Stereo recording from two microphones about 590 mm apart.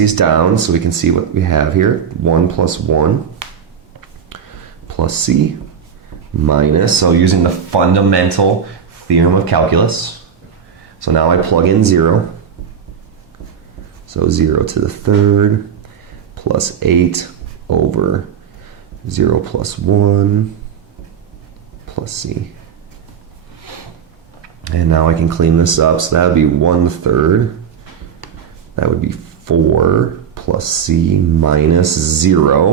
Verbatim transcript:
these down so we can see what we have here. one plus one plus c minus, so using the fundamental theorem of calculus. So now I plug in zero. So zero to the third plus eight over zero plus one plus c. And now I can clean this up. So that would be one third. That would be four plus c minus zero.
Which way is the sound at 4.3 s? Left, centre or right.
Right.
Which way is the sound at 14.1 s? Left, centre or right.
Right.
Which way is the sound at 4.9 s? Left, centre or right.
Right.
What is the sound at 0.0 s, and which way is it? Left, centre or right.
Speech, right.